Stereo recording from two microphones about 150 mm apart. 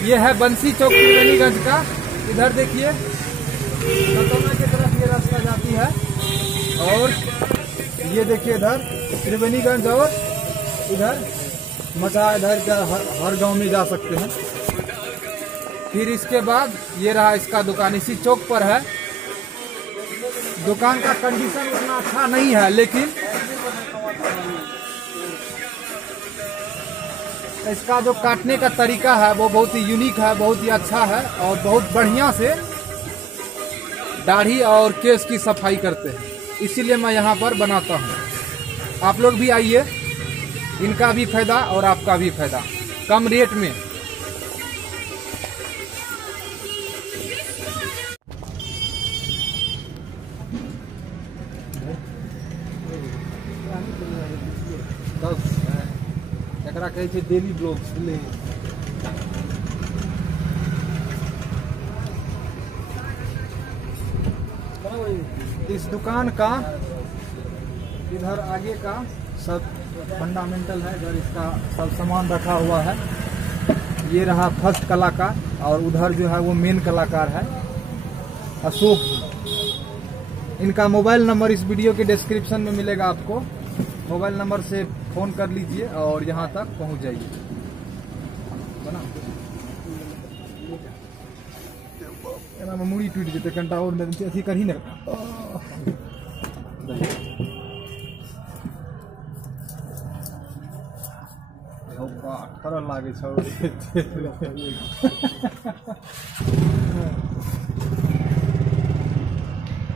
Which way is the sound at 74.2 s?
10° right (ahead or behind).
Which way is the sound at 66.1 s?
Centre (ahead or behind).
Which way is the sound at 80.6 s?
5° right (ahead or behind).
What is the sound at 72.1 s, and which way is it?
Speech, 20° right (ahead or behind).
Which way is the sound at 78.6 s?
10° right (ahead or behind).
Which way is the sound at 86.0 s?
10° left (ahead or behind).